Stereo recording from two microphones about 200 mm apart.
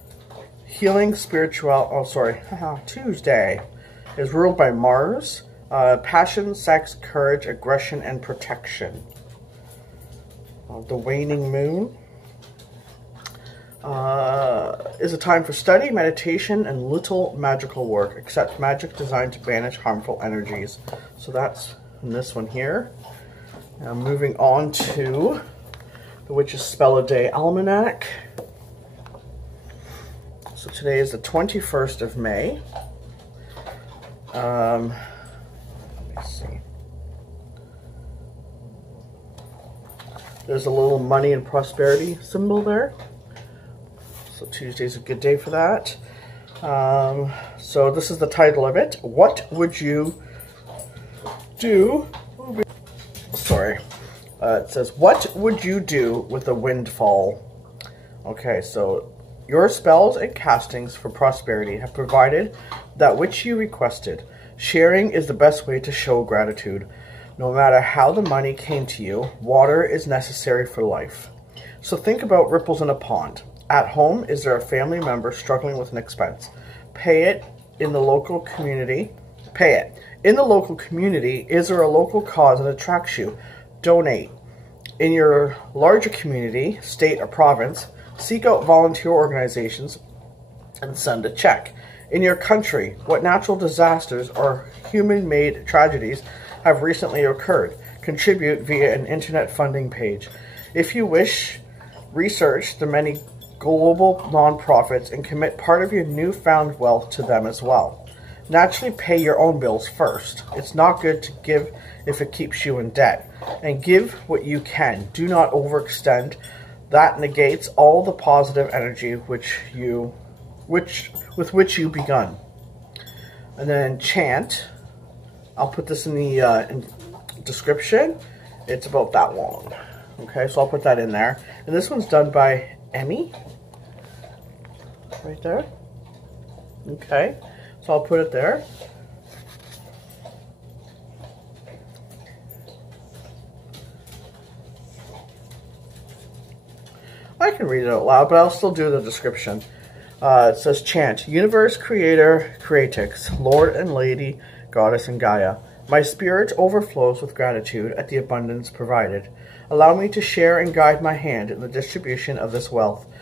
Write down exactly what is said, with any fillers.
Healing spiritual, oh sorry, Tuesday is ruled by Mars. Uh, passion, sex, courage, aggression, and protection. Uh, the waning moon uh, is a time for study, meditation, and little magical work, except magic designed to banish harmful energies. So that's in this one here. Now moving on to the Witch's Spell a Day Almanac. So today is the twenty-first of May. Um, let's see. There's a little money and prosperity symbol there. So Tuesday's a good day for that. Um, so this is the title of it. What would you do? Sorry. Uh, it says, what would you do with a windfall? Okay, so your spells and castings for prosperity have provided that which you requested. Sharing is the best way to show gratitude. No matter how the money came to you, water is necessary for life. So think about ripples in a pond. At home, is there a family member struggling with an expense? Pay it in the local community. Pay it. In the local community, is there a local cause that attracts you? Donate. In your larger community, state, or province, seek out volunteer organizations and send a check. In your country, what natural disasters or human-made tragedies have recently occurred? Contribute via an internet funding page. If you wish, research the many global nonprofits and commit part of your newfound wealth to them as well. Naturally, pay your own bills first. It's not good to give if it keeps you in debt. And give what you can. Do not overextend. That negates all the positive energy which you, which with which you begun. And then chant. I'll put this in the uh, in description. It's about that long. Okay, so I'll put that in there. And this one's done by Emmy. Right there. Okay, so I'll put it there. I can read it out loud, but I'll still do the description. Uh, it says, chant, universe, creator, creatix, Lord and Lady, Goddess and Gaia. My spirit overflows with gratitude at the abundance provided. Allow me to share and guide my hand in the distribution of this wealth.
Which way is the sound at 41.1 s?
Centre (ahead or behind).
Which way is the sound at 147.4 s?
5° left (ahead or behind).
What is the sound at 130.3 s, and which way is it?
Speech, 5° left (ahead or behind).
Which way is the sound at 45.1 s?
10° left (ahead or behind).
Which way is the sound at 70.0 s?
5° left (ahead or behind).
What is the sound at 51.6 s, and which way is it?
Speech, 10° left (ahead or behind).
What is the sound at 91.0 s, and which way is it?
Speech, 10° left (ahead or behind).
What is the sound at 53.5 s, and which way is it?
Speech, centre (ahead or behind).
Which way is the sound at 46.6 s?
10° left (ahead or behind).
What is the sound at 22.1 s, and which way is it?
Speech, 5° left (ahead or behind).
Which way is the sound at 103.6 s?
10° right (ahead or behind).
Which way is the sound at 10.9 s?
5° left (ahead or behind).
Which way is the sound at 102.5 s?
5° left (ahead or behind).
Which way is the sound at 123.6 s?
10° left (ahead or behind).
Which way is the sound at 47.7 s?
10° left (ahead or behind).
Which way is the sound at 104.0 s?
10° left (ahead or behind).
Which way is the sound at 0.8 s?
5° left (ahead or behind).